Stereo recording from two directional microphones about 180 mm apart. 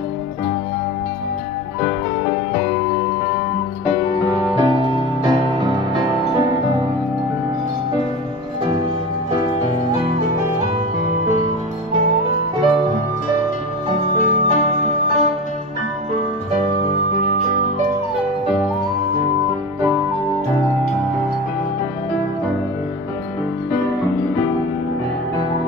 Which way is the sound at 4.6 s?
30° right (ahead or behind).